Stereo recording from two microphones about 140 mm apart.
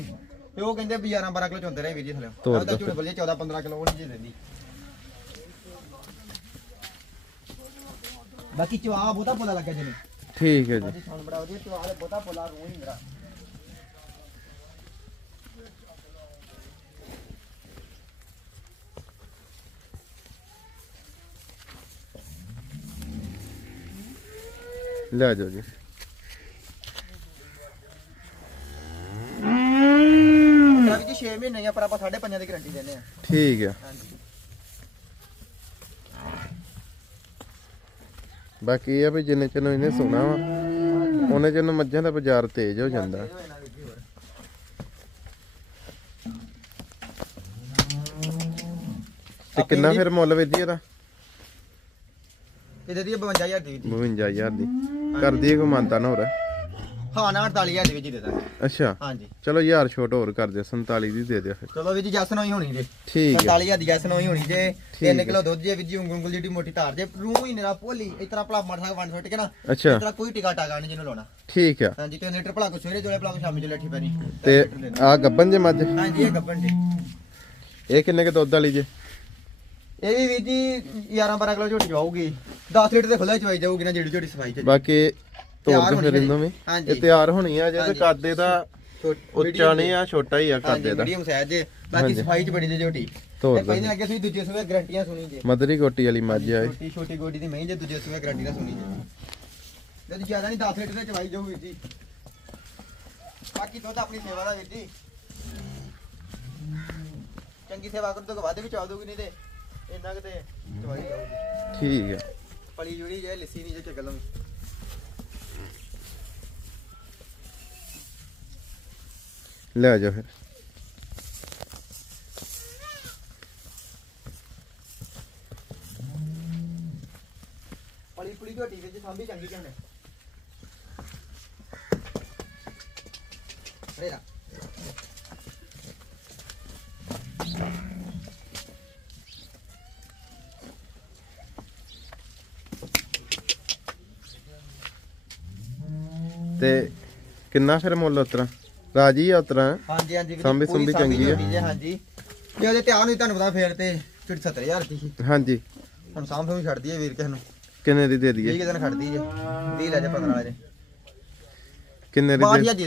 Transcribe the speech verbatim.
ਤੇ ਉਹ ਕਹਿੰਦੇ ਗਿਆਰਾਂ ਬਾਰਾਂ ਕਿਲੋ ਚੁੰਦੇ ਰਹੇ ਵੀਰ ਜੀ ਥਲੇ ਉਹਦਾ ਝੂਠ ਬੋਲਿਆ ਚੌਦਾਂ ਪੰਦਰਾਂ ਕਿਲੋ ਉਹ ਨਹੀਂ ਜੀ ਦਿੰਦੀ ਬਾਕੀ ਚਵਾ ਬਹੁਤਾ ਪੋਲਾ ਲੱਗਿਆ ਜਿਹਨੂੰ ਠੀਕ ਹੈ ਜੀ ਸਾਨੂੰ ਬੜਾ ਵਧੀਆ ਚਵਾ ਵਾਲੇ ਬਹੁਤਾ ਪੋਲਾ ਰੂਹ ਹੀ ਮੇਰਾ ਲੈ ਜਾਓ ਜੀ छे महीने पर आप साढ़े पांच की गारंटी देने ठीक है बाकी ये भी जिन्ने चलो इन्हें सोना वा उन्हें चलो मज्झां दा बाजार तेज हो जाता ते कितना फिर मुल वीर जी ਇਹਦਾ ਇਹਦੀ बवंजा हज़ार दी बवंजा हज़ार दी कर दी को मानता ना हो रहा हाँ ना अड़तालीस हज़ार दी दे दांगे अच्छा हाँ जी चलो यार छोट और कर दे सैंतालीस दी दे दे फिर चलो वीर जी जैसन होई होनी जे ठीक है पैंतालीस हज़ार दी जैसन होई होनी जे तीन किलो दूध जे वीर जी उंगल उंगल दी मोटी तार जे रूह ही नेरा पोली इतना भला मठा वन सुट के ना अच्छा इतना कोई टिका टाका नहीं जिन्नु लाना ठीक है हां जी तीन लीटर भला को सवेरे जोले भला को शाम जो लठी पैनी ते आ गब्बन जे मज हां जी ये गब्बन जी ये किन्ने के दूध वाली जे ਇਹ ਵੀ ਵੀਰ ਜੀ ग्यारह बारह किलो ਝੋਟੀ ਆਊਗੀ दस ਲੀਟਰ ਤੇ ਖੁੱਲਾ ਚਵਾਈ ਜਾਊਗੀ ਨਾ ਜਿਹੜੀ ਝੋਟੀ ਸਫਾਈ ਚ ਬਾਕੀ ਤੋਰ ਫਿਰ ਇਹਨਾਂ ਵਿੱਚ ਇਹ ਤਿਆਰ ਹੋਣੀ ਆ ਜੇ ਤੇ ਕਾਦੇ ਦਾ ਉੱਚਾ ਨਹੀਂ ਆ ਛੋਟਾ ਹੀ ਆ ਕਾਦੇ ਦਾ ਮੀਡੀਅਮ ਸਾਈਜ਼ ਜੇ ਬਾਕੀ ਸਫਾਈ ਚ ਬੜੀ ਜੇ ਝੋਟੀ ਤੇ ਪਹਿਲਾਂ ਅੱਗੇ ਤੁਸੀਂ ਦੂਜੇ ਸੂਏ ਗਾਰੰਟੀਆਂ ਸੁਣੀ ਜੇ ਮਦਰੀ ਕੋਟੀ ਵਾਲੀ ਮੱਝ ਆ ਛੋਟੀ ਛੋਟੀ ਗੋਡੀ ਦੀ ਮਹੀਂ ਜੇ ਦੂਜੇ ਸੂਏ ਗਾਰੰਟੀ ਦਾ ਸੁਣੀ ਜੇ ਜਦ ਜ਼ਿਆਦਾ ਨਹੀਂ दस ਲੀਟਰ ਤੇ ਚਵਾਈ ਜਾਊਗੀ ਜੀ ਬਾਕੀ ਦੁੱਧ ਆਪਣੀ ਸੇਵਾ ਦਾ ਵੀਰ ਜੀ ਚੰਗੀ ਸੇਵਾ ਕਰ ਤੋਂ ਬਾਅਦ ਵੀ ਚਵਾ ਦੋਗੀ ਨਹੀਂ ਤੇ ਇੰਨਾ ਕਿਤੇ ਚਵਾਈ ਜਾਊਗੀ ਠੀਕ ਹੈ ਪਲੀ ਜੁੜੀ ਜੇ ਲੱਸੀ ਨਹੀਂ ਜੇ ਚੱਕਲਮ ਲੈ ਜਾ ਫਿਰ ਪਲੀ ਪਲੀ ਝੋਟੀ ਵਿੱਚ ਸਾਂਭੀ ਚੰਗੀ ਕਿਹਨੇ ਰੇਰਾ ਤੇ ਕਿੰਨਾ ਫਿਰ ਮੁੱਲ ਉਤਰਾ ਰਾਜੀ ਆ ਉਤਰਾ ਹਾਂਜੀ ਹਾਂਜੀ ਸੰਭੀ ਸੰਭੀ ਚੰਗੀ ਹੈ ਹਾਂਜੀ ਜੇ ਉਹਦੇ ਧਿਆਨ ਨਹੀਂ ਤੁਹਾਨੂੰ ਪਤਾ ਫੇਰ ਤੇ ਸੱਤਰ ਹਜ਼ਾਰ ਦੀ ਹਾਂਜੀ ਹੁਣ ਸਾਂਭ ਵੀ ਛੱਡਦੀ ਹੈ ਵੀਰ ਕਿਸ ਨੂੰ ਕਿੰਨੇ ਦੀ ਦੇ ਦਈਏ ਵੀਹ ਦਿਨ ਖੜਦੀ ਜੇ ਵੀਹ ਲੈ ਜਾ ਪੰਦਰਾਂ ਲੈ ਜਾ ਕਿੰਨੇ ਦੀ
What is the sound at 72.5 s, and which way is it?
Speech, 90° left.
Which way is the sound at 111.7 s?
35° left (ahead or behind).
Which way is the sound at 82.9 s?
65° left (ahead or behind).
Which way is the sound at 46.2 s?
90° left.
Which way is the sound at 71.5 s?
30° left (ahead or behind).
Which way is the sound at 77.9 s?
40° left (ahead or behind).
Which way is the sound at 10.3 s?
40° left (ahead or behind).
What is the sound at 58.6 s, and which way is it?
Speech, 25° left (ahead or behind).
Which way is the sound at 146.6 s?
20° left (ahead or behind).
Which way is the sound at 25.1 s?
20° left (ahead or behind).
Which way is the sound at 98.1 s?
90° left.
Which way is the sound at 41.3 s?
25° left (ahead or behind).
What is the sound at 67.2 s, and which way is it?
Speech, 65° left (ahead or behind).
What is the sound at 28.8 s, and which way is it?
Moo, 90° right.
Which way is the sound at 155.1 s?
25° left (ahead or behind).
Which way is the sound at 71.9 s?
50° left (ahead or behind).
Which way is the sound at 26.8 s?
50° left (ahead or behind).